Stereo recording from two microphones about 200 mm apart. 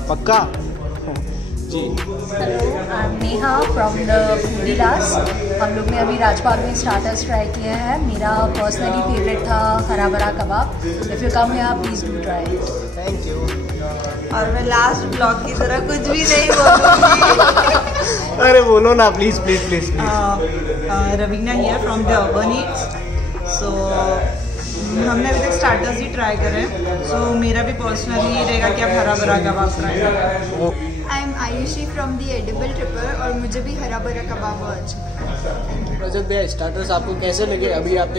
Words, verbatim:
पक्का जी। Hello, I am Neha from the फूडीलास। हम लोग ने अभी राजपाल में स्टार्टर्स ट्राई किए हैं। मेरा पर्सनली फेवरेट था हरा भरा कबाब। If you come here please do try it. Thank you. और मैं लास्ट ब्लॉग की तरह कुछ भी नहीं बोलूँगी। अरे बोलो ना please please please please. Raveena here from the urban Yeats. सो हमने अभी तक स्टार्टर्स ही ट्राई करे, सो so, मेरा भी पर्सनली ये रहेगा कि आप हरा भरा कबाब ट्राई करें। I am Ayushi from the edible tripper और मुझे भी हरा भरा कबाब बहुत अच्छा लगा। रजत भैया, स्टार्टर्स आपको कैसे लगे? अभी आपने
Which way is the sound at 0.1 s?
30° left (ahead or behind).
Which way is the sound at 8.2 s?
Centre (ahead or behind).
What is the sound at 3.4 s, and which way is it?
Speech, centre (ahead or behind).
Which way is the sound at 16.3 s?
10° left (ahead or behind).